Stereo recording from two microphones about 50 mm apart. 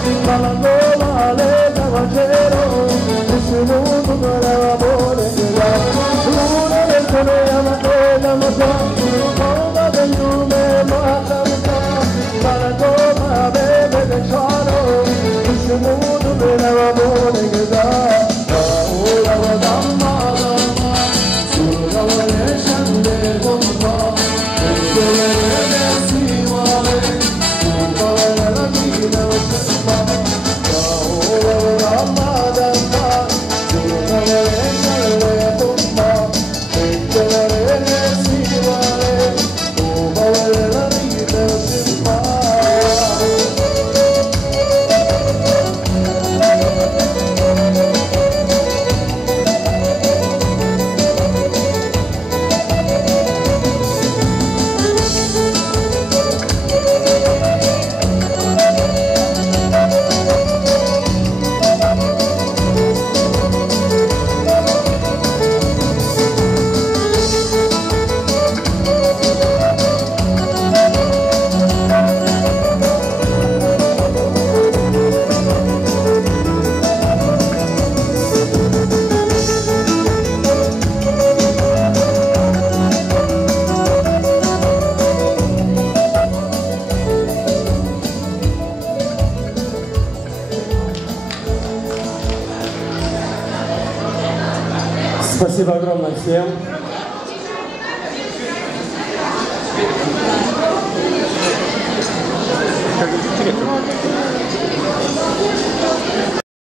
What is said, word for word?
Falando male caballero, ese mundo no era amor en verdad. Una vez que me llama ella mató, toda de tú me mata para toma bebé de charo, ese mundo no era amor en verdad. Ahora va damada, solo va leyendo de bomba, el que le decimos a ver, nunca va a la vida de Спасибо огромное всем.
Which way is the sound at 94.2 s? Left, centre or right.
Centre.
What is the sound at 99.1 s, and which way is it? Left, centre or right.
Chatter, centre.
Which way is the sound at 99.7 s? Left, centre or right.
Centre.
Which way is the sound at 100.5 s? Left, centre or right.
Centre.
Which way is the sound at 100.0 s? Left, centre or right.
Centre.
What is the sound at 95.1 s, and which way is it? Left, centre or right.
Music, centre.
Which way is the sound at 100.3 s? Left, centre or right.
Centre.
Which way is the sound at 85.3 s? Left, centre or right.
Left.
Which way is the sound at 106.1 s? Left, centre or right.
Centre.